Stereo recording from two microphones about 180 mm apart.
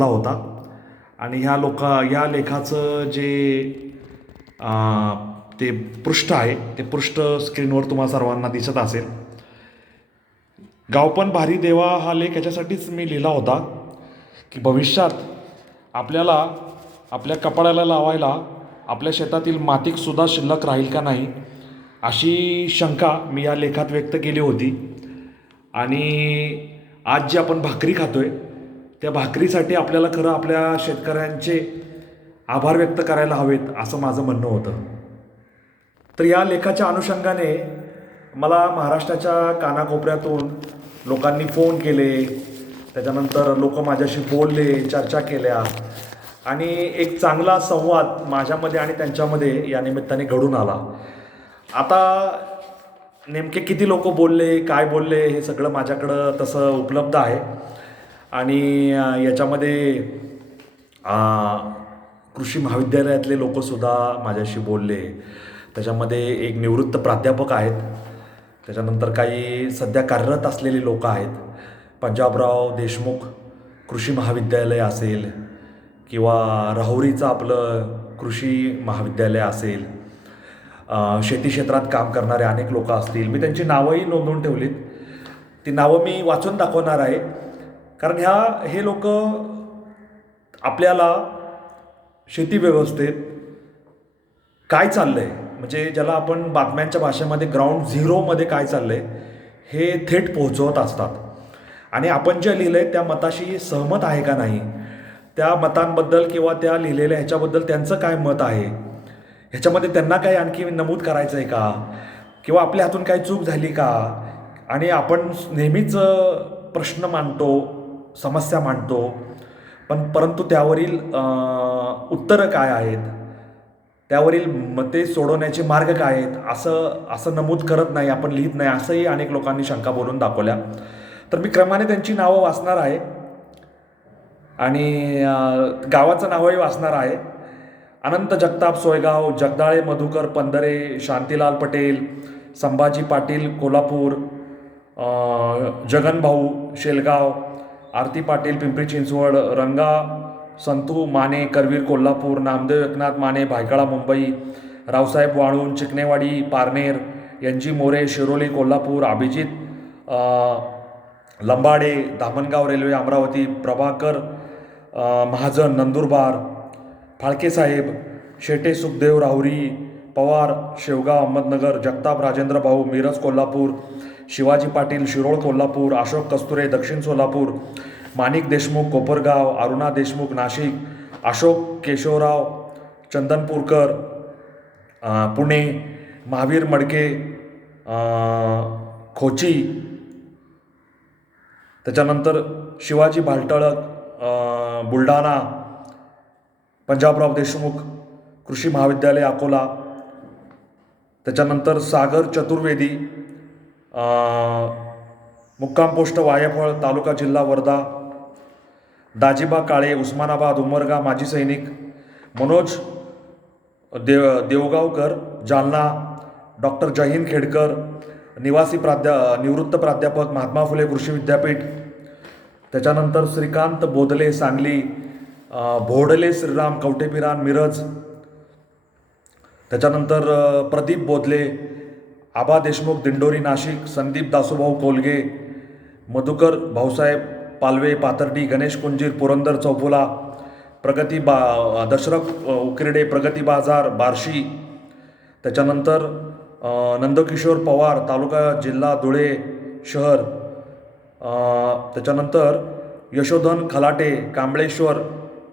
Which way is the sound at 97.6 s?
Centre (ahead or behind).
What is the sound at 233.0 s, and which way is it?
A man's voice, 15° right (ahead or behind).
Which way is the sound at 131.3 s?
5° right (ahead or behind).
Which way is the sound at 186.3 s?
Centre (ahead or behind).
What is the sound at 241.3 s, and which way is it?
A man's voice, centre (ahead or behind).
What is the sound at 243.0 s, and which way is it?
A man's voice, centre (ahead or behind).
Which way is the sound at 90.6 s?
Centre (ahead or behind).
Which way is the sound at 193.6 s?
Centre (ahead or behind).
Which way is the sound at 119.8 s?
5° right (ahead or behind).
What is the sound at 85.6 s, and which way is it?
Speech, centre (ahead or behind).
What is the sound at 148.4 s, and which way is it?
Mantra, 5° right (ahead or behind).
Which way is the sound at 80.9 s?
5° right (ahead or behind).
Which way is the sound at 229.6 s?
Centre (ahead or behind).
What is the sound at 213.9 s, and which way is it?
A man's voice, centre (ahead or behind).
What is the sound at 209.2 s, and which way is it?
A man's voice, centre (ahead or behind).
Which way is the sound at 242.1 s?
10° right (ahead or behind).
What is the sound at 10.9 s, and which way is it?
A man's voice, 20° right (ahead or behind).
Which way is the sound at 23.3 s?
15° right (ahead or behind).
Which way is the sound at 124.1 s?
Centre (ahead or behind).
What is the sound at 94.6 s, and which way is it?
A man's voice, centre (ahead or behind).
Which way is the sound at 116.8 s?
10° right (ahead or behind).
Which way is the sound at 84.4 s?
5° right (ahead or behind).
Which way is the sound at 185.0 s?
Centre (ahead or behind).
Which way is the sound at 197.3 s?
Centre (ahead or behind).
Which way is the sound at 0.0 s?
15° right (ahead or behind).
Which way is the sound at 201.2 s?
5° right (ahead or behind).